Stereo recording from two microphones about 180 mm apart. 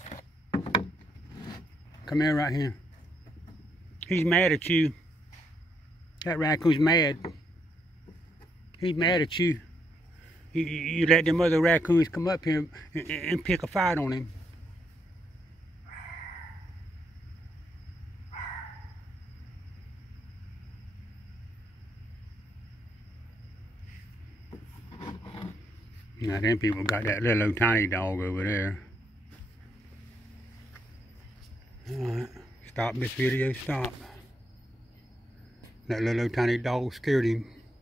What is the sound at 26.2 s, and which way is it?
Speech, 15° left (ahead or behind).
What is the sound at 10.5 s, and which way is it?
A man's voice, centre (ahead or behind).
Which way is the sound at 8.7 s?
25° left (ahead or behind).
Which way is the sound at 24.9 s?
25° left (ahead or behind).